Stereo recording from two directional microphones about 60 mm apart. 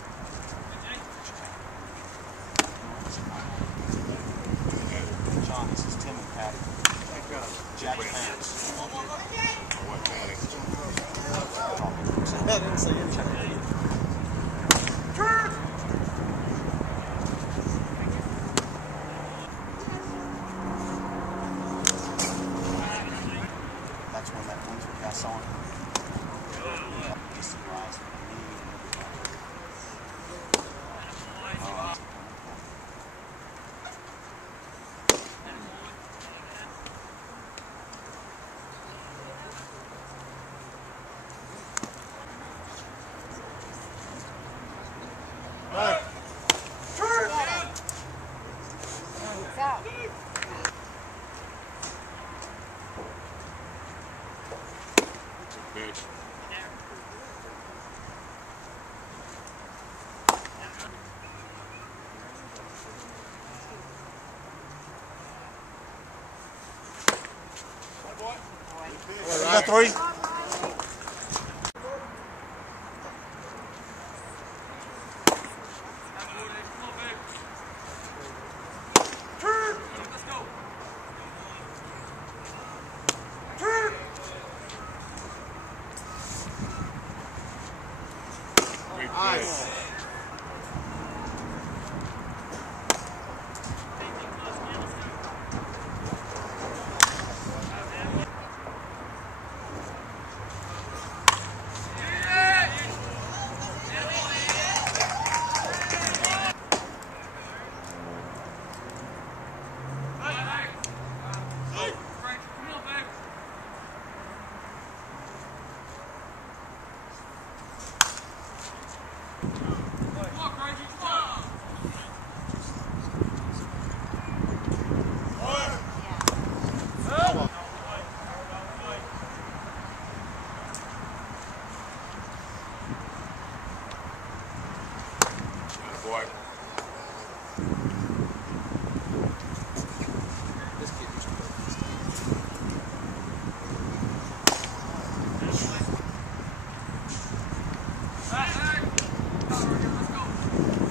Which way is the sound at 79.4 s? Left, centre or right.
Centre.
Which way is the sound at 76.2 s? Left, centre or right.
Right.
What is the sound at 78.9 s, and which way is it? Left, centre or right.
Chop, centre.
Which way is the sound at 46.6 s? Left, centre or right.
Centre.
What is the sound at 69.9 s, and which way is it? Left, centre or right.
Run, right.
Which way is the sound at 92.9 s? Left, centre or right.
Centre.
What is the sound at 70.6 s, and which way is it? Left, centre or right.
Run, right.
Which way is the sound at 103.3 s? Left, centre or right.
Right.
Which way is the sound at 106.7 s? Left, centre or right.
Right.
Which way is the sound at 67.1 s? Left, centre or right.
Centre.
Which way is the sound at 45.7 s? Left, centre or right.
Left.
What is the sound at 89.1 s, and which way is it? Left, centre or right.
A man's voice, left.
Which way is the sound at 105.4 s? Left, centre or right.
Right.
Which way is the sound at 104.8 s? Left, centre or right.
Right.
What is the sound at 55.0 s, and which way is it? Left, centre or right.
Chop, centre.